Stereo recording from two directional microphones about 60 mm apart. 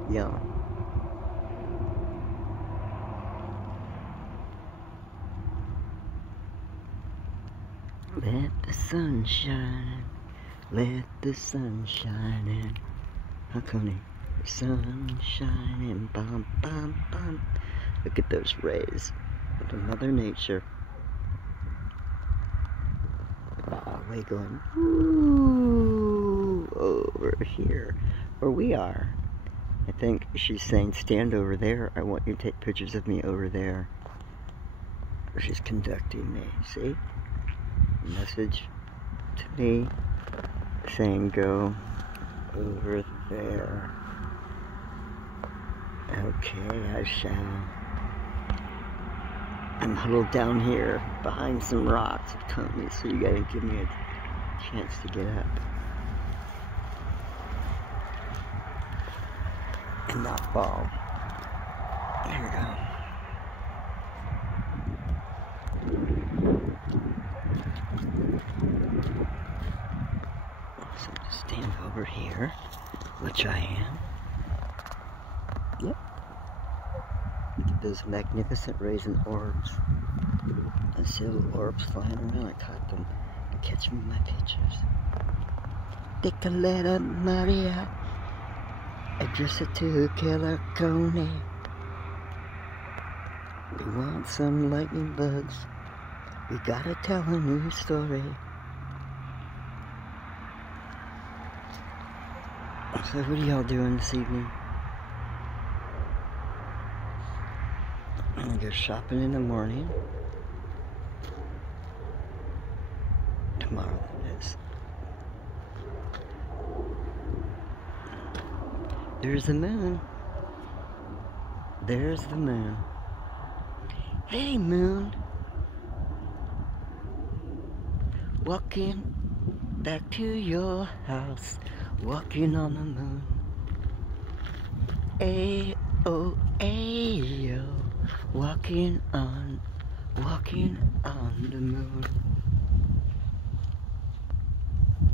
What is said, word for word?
Yeah. Let the sun shine, let the sun shine in. How come the sun shining, bum, bum, bum. Look at those rays of Mother Nature. Wow, we're going ooh, over here where we are. I think she's saying stand over there. I want you to take pictures of me over there. She's conducting me, see? Message to me saying go over there. Okay, I shall. I'm huddled down here behind some rocks, Tony, so you gotta give me a chance to get up and not fall. There we go. So just stand over here, which I am. Yep. Look at those magnificent rays and orbs. I see little orbs flying around. I caught them. I catch them in my pictures. Nicoletta Maria, address it to Killer Coney. We want some lightning bugs. We gotta tell a new story. So what are y'all doing this evening? I'm gonna go shopping in the morning. Tomorrow, that is. There's the moon. There's the moon. Hey, moon. Walking back to your house. Walking on the moon. A-O, A-O. Walking on, walking on the moon.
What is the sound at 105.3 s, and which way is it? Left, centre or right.
Vehicle, centre.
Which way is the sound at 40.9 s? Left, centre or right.
Left.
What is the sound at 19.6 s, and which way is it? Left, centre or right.
Speech, left.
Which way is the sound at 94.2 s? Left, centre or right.
Left.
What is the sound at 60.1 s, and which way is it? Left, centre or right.
Speech, left.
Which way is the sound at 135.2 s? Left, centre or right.
Left.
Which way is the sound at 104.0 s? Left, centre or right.
Left.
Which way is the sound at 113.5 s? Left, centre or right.
Left.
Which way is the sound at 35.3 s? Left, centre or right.
Centre.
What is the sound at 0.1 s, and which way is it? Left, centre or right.
Speech, centre.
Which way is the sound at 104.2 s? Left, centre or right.
Centre.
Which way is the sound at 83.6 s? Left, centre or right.
Left.